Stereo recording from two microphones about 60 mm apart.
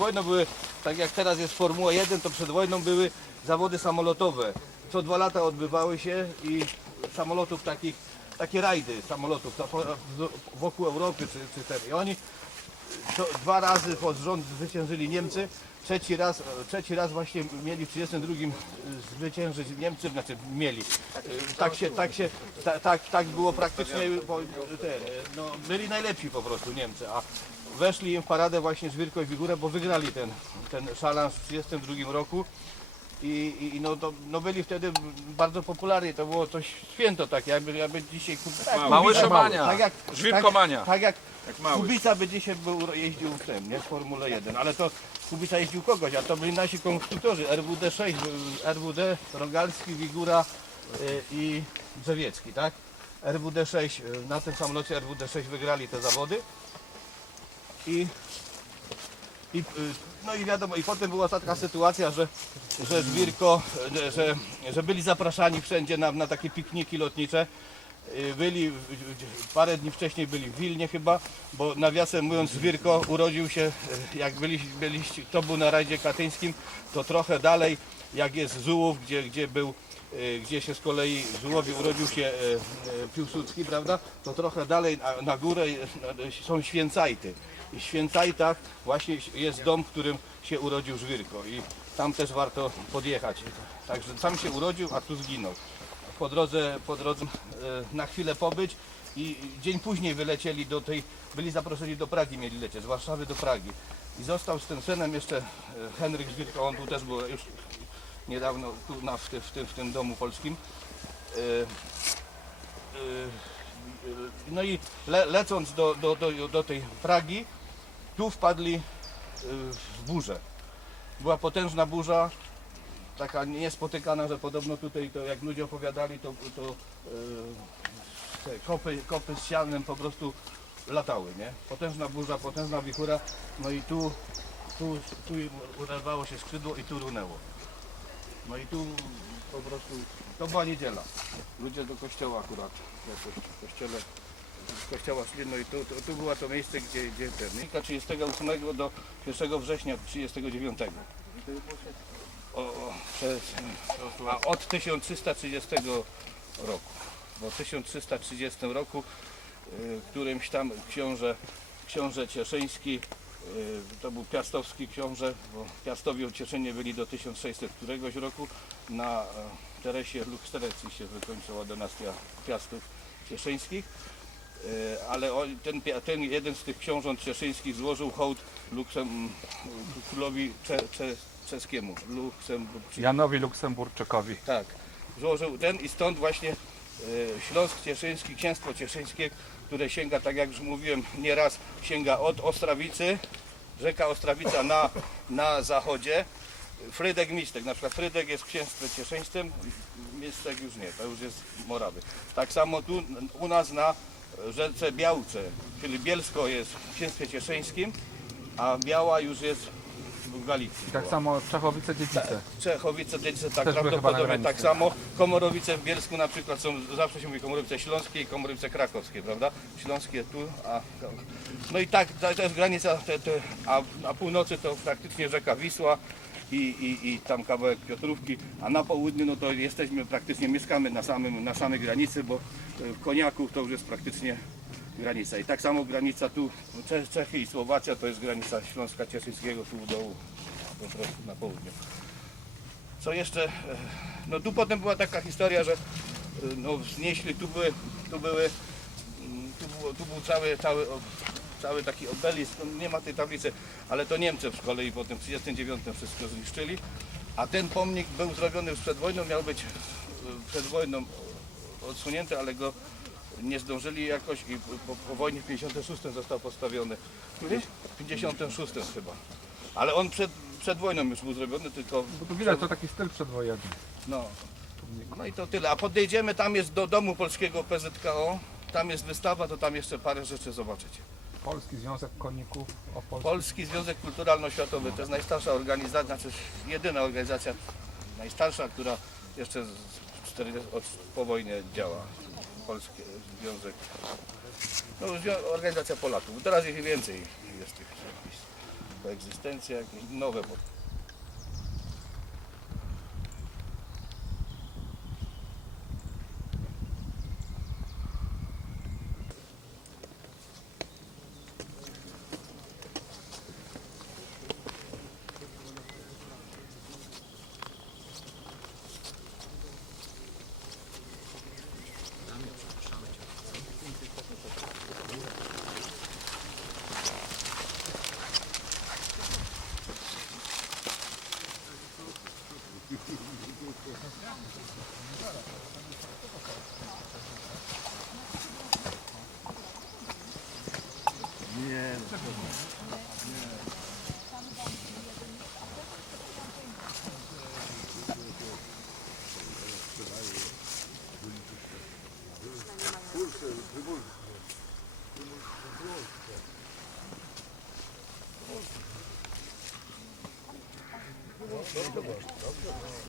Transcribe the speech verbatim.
Wojną były, tak jak teraz jest Formuła jeden, to przed wojną były zawody samolotowe. Co dwa lata odbywały się i samolotów takich, takie rajdy samolotów wokół Europy czy, czy ten. I oni to dwa razy pod rząd zwyciężyli Niemcy, trzeci raz, trzeci raz właśnie mieli w trzydziestym drugim zwyciężyć Niemcy, znaczy mieli. Tak się, tak się, ta, tak, tak było praktycznie, bo ten, no, byli najlepsi po prostu Niemcy, a weszli im w paradę właśnie Żwirko i Figura, bo wygrali ten, ten szalans w trzydziestym drugim roku. I, i no, to, no byli wtedy bardzo popularni, to było coś święto takie, jakby, jakby dzisiaj tak, mały szamania, tak jak Żwirkomania. Tak, tak jak, jak Kubica by dzisiaj był, jeździł w tym, nie, w Formule jeden, ale to Kubica jeździł kogoś, a to byli nasi konstruktorzy, R W D sześć, R W D, Rogalski, Figura yy, i Drzewiecki, tak? R W D sześć, na tym samolocie R W D sześć wygrali te zawody i I, no i wiadomo, i potem była taka sytuacja, że, że Żwirko, że, że byli zapraszani wszędzie na, na takie pikniki lotnicze. Byli, parę dni wcześniej byli w Wilnie chyba, bo nawiasem mówiąc Żwirko urodził się, jak byli, byliście, kto był na rajdzie katyńskim, to trochę dalej, jak jest Zułów, gdzie, gdzie był, gdzie się z kolei w Zułowie urodził się Piłsudski, prawda, to trochę dalej na, na górę są Święcajty. I w Święcajtach właśnie jest dom, w którym się urodził Żwirko i tam też warto podjechać. Także tam się urodził, a tu zginął. Po drodze, po drodze na chwilę pobyć i dzień później wylecieli do tej, byli zaproszeni do Pragi, mieli lecieć, z Warszawy do Pragi. I został z tym synem jeszcze Henryk Żwirko, on tu też był już niedawno tu na, w, tym, w, tym, w tym domu polskim. No i le, lecąc do, do, do, do tej Pragi, tu wpadli w burzę. Była potężna burza, taka niespotykana, że podobno tutaj, to jak ludzie opowiadali, to, to te kopy, kopy z sianem po prostu latały, nie? Potężna burza, potężna wichura, no i tu, tu, tu urwało się skrzydło i tu runęło. No i tu po prostu, to była niedziela. Ludzie do kościoła akurat, w kościele, z kościoła szli, no i tu, tu, tu było to miejsce, gdzie, gdzie ten, trzydziestego ósmego do pierwszego września trzydziestego dziewiątego. O, o, przed, a od tysiąc trzysta trzydziestego roku, bo w tysiąc trzysta trzydziestym roku y, którymś tam książę, książę Cieszyński, y, to był piastowski książę, bo Piastowie od Cieszynie byli do tysiąc sześćset któregoś roku, na y, Teresie Luksterecji się wykończyła dynastia Piastów Cieszyńskich, y, ale o, ten, ten jeden z tych książąt cieszyńskich złożył hołd Luksem, królowi cze, cze, czeskiemu, Luksemburczykowi. Janowi Luksemburczykowi. Tak, złożył ten i stąd właśnie Śląsk Cieszyński, Księstwo Cieszyńskie, które sięga, tak jak już mówiłem nieraz, sięga od Ostrawicy, rzeka Ostrawica na, na zachodzie. Frydek Mistek, na przykład Frydek jest w Księstwie Cieszyńskim, Mistek już nie, to już jest Morawy. Tak samo tu u nas na rzece Białce, czyli Bielsko jest w Księstwie Cieszyńskim, a Biała już jest w Galicji. I tak samo Czechowice-Dziedzice. Czechowice-Dziedzice, tak, też prawdopodobnie tak samo. Komorowice w Bielsku na przykład są, zawsze się mówi Komorowice Śląskie i Komorowice Krakowskie, prawda? Śląskie tu, a... No i tak, to jest granica, te, te, a na północy to praktycznie rzeka Wisła i, i, i tam kawałek Piotrówki, a na południu no to jesteśmy, praktycznie mieszkamy na, samym, na samej granicy, bo w Koniaków to już jest praktycznie granica. I tak samo granica tu, Czechy i Słowacja, to jest granica Śląska Cieszyńskiego tu w dołu, po prostu na południu. Co jeszcze? No tu potem była taka historia, że no wznieśli, tu były, tu były, tu, było, tu był cały, cały, cały taki obelisk, no nie ma tej tablicy, ale to Niemcy w szkole i potem w trzydziestym dziewiątym wszystko zniszczyli, a ten pomnik był zrobiony już przed wojną, miał być przed wojną odsunięty, ale go nie zdążyli jakoś i po, po wojnie w pięćdziesiątym szóstym został postawiony. W pięćdziesiątym szóstym chyba. Ale on przed, przed wojną już był zrobiony, tylko... Bo tu widać, przed... to taki styl przedwojenny. No. No i to tyle. A podejdziemy, tam jest do Domu Polskiego P Z K O, tam jest wystawa, to tam jeszcze parę rzeczy zobaczycie. Polski Związek Koników Opolskich. Polski Związek Kulturalno-Światowy, to jest najstarsza organizacja, znaczy jedyna organizacja, najstarsza, która jeszcze od, po wojnie działa. Polski Związek, no organizacja Polaków. Teraz ich więcej jest tych koegzystencja, jakieś nowe. Nie. Nie.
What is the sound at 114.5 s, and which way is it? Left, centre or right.
Speech, centre.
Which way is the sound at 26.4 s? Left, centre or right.
Right.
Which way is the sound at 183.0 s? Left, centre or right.
Right.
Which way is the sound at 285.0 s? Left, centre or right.
Centre.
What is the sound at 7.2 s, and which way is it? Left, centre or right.
Speech, centre.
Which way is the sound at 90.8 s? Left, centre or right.
Centre.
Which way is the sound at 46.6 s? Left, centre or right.
Right.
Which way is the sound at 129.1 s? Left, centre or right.
Left.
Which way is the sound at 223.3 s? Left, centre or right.
Centre.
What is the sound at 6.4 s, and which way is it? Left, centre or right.
Speech, centre.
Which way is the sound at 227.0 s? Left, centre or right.
Right.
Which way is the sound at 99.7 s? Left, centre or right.
Centre.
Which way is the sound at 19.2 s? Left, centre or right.
Centre.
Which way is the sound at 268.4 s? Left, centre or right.
Centre.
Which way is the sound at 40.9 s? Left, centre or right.
Right.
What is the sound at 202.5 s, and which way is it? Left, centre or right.
Speech, centre.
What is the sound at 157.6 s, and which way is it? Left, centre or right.
Speech, centre.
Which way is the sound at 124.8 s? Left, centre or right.
Centre.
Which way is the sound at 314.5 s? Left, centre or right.
Right.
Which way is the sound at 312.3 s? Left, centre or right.
Right.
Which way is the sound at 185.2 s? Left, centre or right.
Centre.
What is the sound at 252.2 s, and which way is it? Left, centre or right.
Speech, centre.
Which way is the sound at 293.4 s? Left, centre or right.
Centre.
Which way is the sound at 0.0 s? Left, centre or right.
Centre.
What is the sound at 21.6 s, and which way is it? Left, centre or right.
Speech, centre.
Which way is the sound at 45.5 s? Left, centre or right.
Right.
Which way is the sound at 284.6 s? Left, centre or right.
Centre.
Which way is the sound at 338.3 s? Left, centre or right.
Left.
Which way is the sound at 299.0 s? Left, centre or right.
Centre.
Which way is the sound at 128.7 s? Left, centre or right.
Left.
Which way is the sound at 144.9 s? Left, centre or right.
Left.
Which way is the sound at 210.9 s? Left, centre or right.
Right.